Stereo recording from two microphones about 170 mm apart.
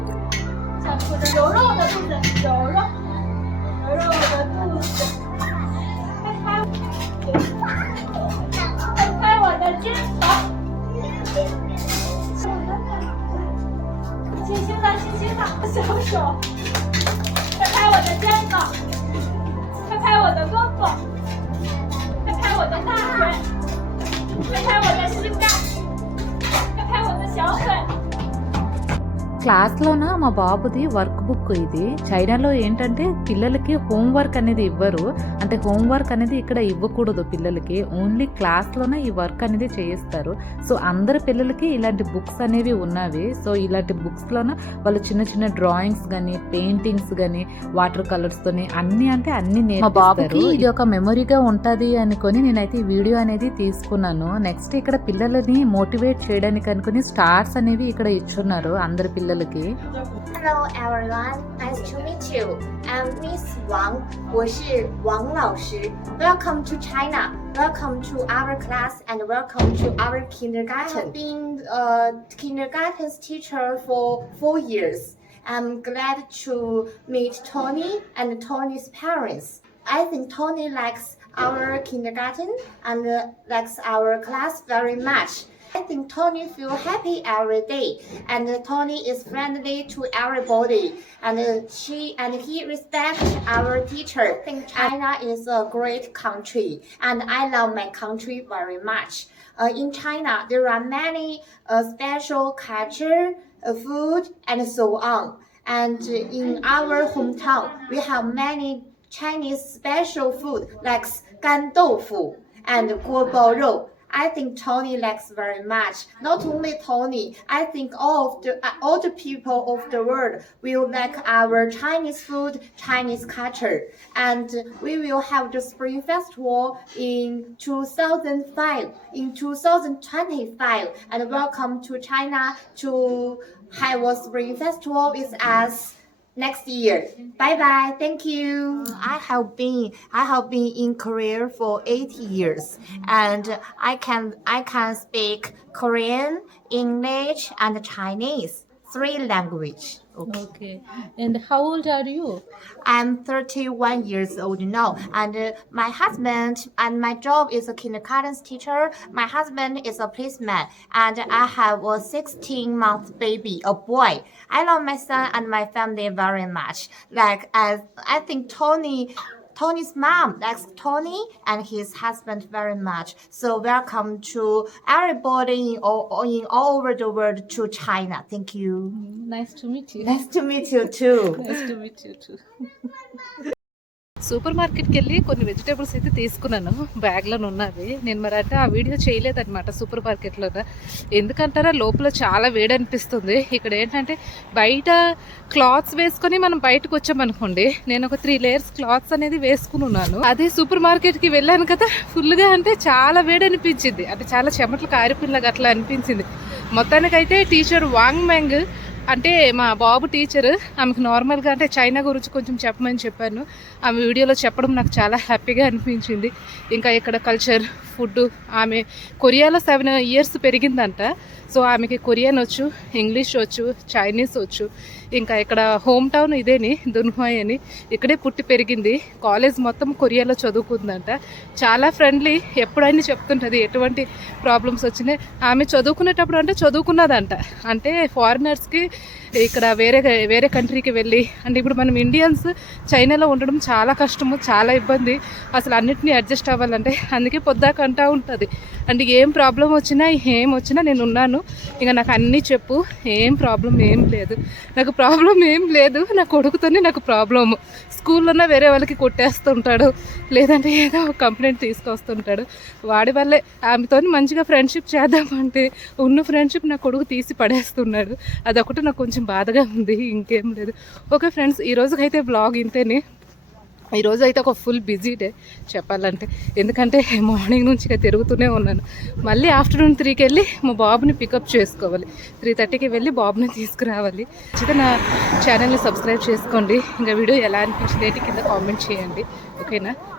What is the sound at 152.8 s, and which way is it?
Speech, centre (ahead or behind).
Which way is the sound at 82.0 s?
10° left (ahead or behind).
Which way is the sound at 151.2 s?
25° right (ahead or behind).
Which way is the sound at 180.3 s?
15° left (ahead or behind).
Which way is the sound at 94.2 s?
5° left (ahead or behind).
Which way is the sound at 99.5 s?
5° left (ahead or behind).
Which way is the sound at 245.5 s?
10° left (ahead or behind).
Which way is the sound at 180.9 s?
Centre (ahead or behind).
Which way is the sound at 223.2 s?
5° left (ahead or behind).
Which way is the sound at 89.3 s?
5° left (ahead or behind).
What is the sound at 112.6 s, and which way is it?
A woman's voice, 5° left (ahead or behind).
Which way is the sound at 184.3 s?
Centre (ahead or behind).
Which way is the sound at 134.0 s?
5° left (ahead or behind).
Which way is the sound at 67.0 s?
Centre (ahead or behind).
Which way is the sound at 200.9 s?
15° left (ahead or behind).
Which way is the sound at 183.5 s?
Centre (ahead or behind).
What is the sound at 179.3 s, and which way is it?
A woman's voice, 30° right (ahead or behind).